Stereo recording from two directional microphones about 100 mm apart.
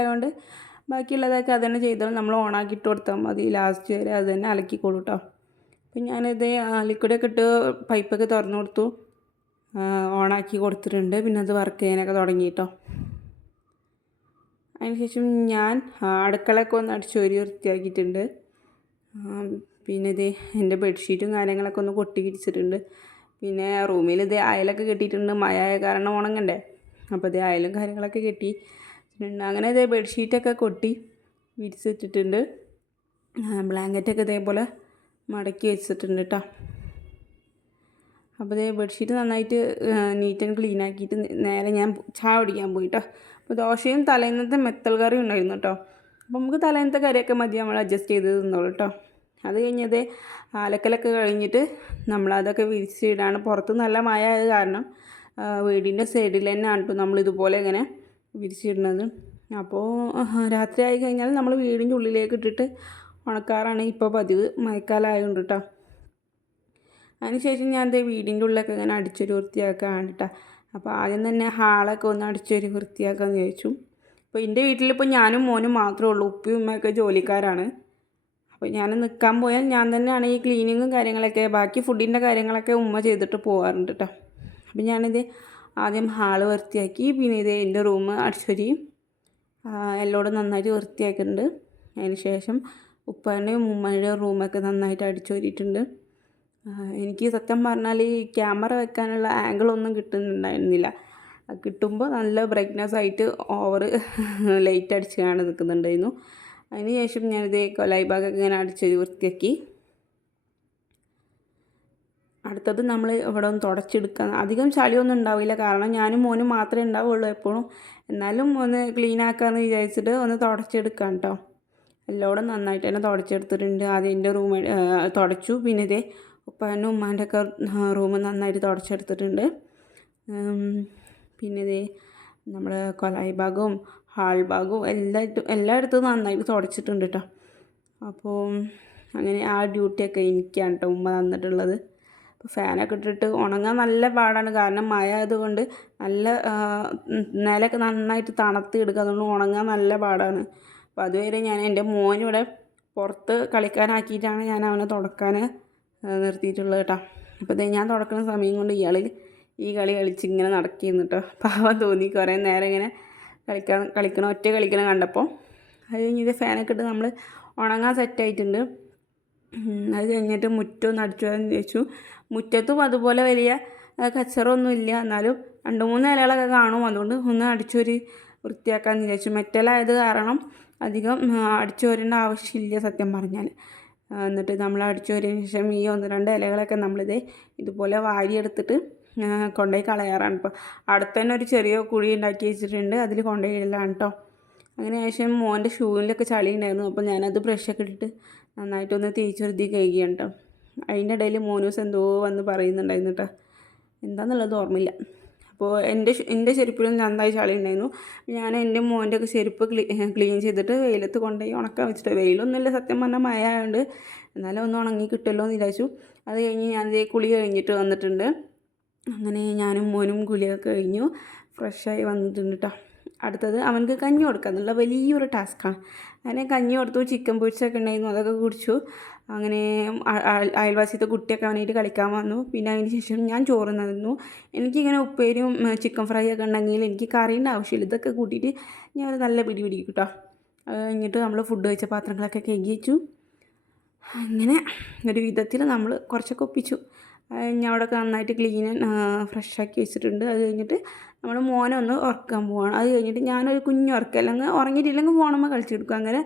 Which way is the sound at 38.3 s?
40° left (ahead or behind).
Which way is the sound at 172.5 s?
35° left (ahead or behind).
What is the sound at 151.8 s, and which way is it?
Speech, 25° left (ahead or behind).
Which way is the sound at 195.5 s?
40° left (ahead or behind).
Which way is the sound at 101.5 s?
30° left (ahead or behind).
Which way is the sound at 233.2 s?
30° left (ahead or behind).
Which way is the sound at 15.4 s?
50° left (ahead or behind).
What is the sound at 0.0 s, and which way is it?
A woman's voice, 45° left (ahead or behind).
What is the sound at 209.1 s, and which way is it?
Speech, 25° left (ahead or behind).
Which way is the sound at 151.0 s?
40° left (ahead or behind).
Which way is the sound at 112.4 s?
45° left (ahead or behind).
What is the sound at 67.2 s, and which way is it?
Speech, 45° left (ahead or behind).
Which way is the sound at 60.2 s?
45° left (ahead or behind).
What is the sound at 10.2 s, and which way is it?
Speech, 55° left (ahead or behind).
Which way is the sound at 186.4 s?
45° left (ahead or behind).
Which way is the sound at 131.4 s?
45° left (ahead or behind).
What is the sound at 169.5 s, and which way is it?
A woman's voice, 20° left (ahead or behind).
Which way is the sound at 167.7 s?
40° left (ahead or behind).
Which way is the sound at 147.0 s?
20° left (ahead or behind).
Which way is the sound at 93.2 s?
45° left (ahead or behind).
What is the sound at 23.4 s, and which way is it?
Speech, 35° left (ahead or behind).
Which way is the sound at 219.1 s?
45° left (ahead or behind).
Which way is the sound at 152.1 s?
35° left (ahead or behind).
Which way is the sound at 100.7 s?
55° left (ahead or behind).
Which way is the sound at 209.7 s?
30° left (ahead or behind).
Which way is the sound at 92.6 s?
40° left (ahead or behind).